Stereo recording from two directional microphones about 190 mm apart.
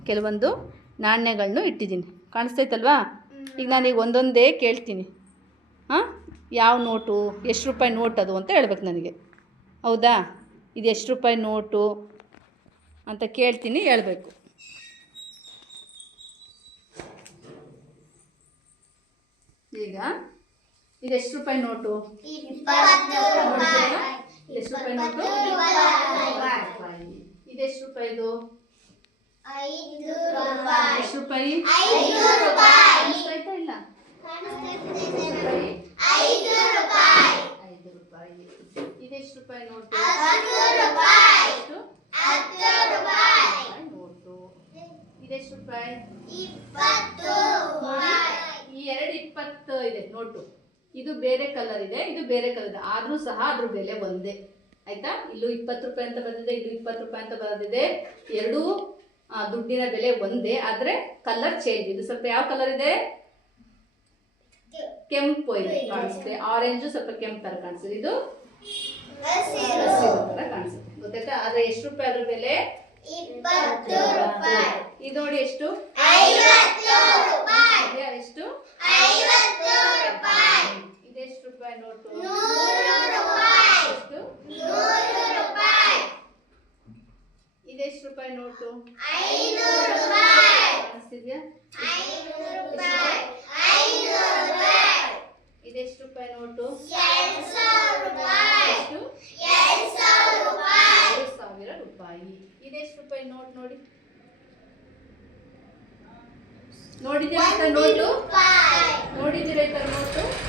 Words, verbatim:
ಕೆಲವೊಂದು ನಾಣ್ಯಗಳನ್ನು ಇಟ್ಟಿದ್ದೀನಿ, ಕಾಣಿಸ್ತೈತಲ್ವಾ? ಈಗ ನಾನೀಗ ಒಂದೊಂದೇ ಕೇಳ್ತೀನಿ. ಹಾಂ, ಯಾವ ನೋಟು, ಎಷ್ಟು ರೂಪಾಯಿ ನೋಟ್ ಅದು ಅಂತ ಹೇಳ್ಬೇಕು ನನಗೆ. ಹೌದಾ? ಇದು ಎಷ್ಟು ರೂಪಾಯಿ ನೋಟು ಅಂತ ಕೇಳ್ತೀನಿ, ಹೇಳಬೇಕು. ಈಗ ಇದು ಎಷ್ಟು ರೂಪಾಯಿ ನೋಟು? ಎಷ್ಟು ರೂಪಾಯಿ ನೋಟು? ಇದೆಷ್ಟು ರೂಪಾಯಿದು? ಎಷ್ಟು ರೂಪಾಯಿ? ಆಯ್ತಾ ಇಲ್ಲ? ಐದು ರೂಪಾಯಿ. ಇದೆಷ್ಟು ರೂಪಾಯಿ ನೋಟು? ನೋಟು. ಇದೆಷ್ಟು ರೂಪಾಯಿ? ಈ ಎರಡು ಇಪ್ಪತ್ತು ಇದೆ ನೋಟು. ಇದು ಬೇರೆ ಕಲರ್ ಇದೆ, ಇದು ಬೇರೆ ಕಲರ್ ಇದೆ, ಆದರೂ ಸಹ ಅದ್ರ ಬೆಲೆ ಒಂದೇ. ಆಯ್ತಾ? ಇಲ್ಲೂ ಇಪ್ಪತ್ತು ರೂಪಾಯಿ ಅಂತ ಬಂದಿದೆ, ಇದು ಇಪ್ಪತ್ತು ರೂಪಾಯಿ ಅಂತ ಬಂದಿದೆ. ಎರಡೂ ದುಡ್ಡಿನ ಬೆಲೆ ಒಂದೇ, ಆದರೆ ಕಲರ್ ಚೇಂಜ್. ಇದು ಸ್ವಲ್ಪ ಯಾವ ಕಲರ್ ಇದೆ? ಕೆಂಪು ಇದೆ ಕಾಣಿಸುತ್ತೆ. ಆರೆಂಜು ಸ್ವಲ್ಪ ಕೆಂಪು ತರ ಕಾಣಿಸುತ್ತೆ. ಇದು ಹಸಿರು ತರ ಕಾಣಿಸುತ್ತೆ. ಗೊತ್ತಾಯ್ತಾ? ಆದ್ರೆ ಎಷ್ಟು ರೂಪಾಯಿ ಅದ್ರ ಬೆಲೆ? ಇಪ್ಪತ್ತು ರೂಪಾಯಿ. ಇದು ನೋಡಿ ಎಷ್ಟು? ಎಷ್ಟು? ಇದೆಷ್ಟು ರೂಪಾಯಿ ನೋಟು? ಎಷ್ಟು? ಇದೆಷ್ಟು ರೂಪಾಯಿ ನೋಟು? ಕಾಣಿಸ್ತಿದ್ಯಾ? ಇದೆಷ್ಟು ರೂಪಾಯಿ ನೋಟು? ಎಷ್ಟು? ಎರಡು ಸಾವಿರ ರೂಪಾಯಿ. ಇದೆಷ್ಟು ರೂಪಾಯಿ ನೋಟ್ ನೋಡಿ? ನೋಡಿದ್ದೀರಾ ನೋಟು? ನೋಡಿದ್ದೀರಾ ನೋಟು?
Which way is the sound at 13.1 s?
40° right (ahead or behind).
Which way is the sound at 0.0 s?
25° right (ahead or behind).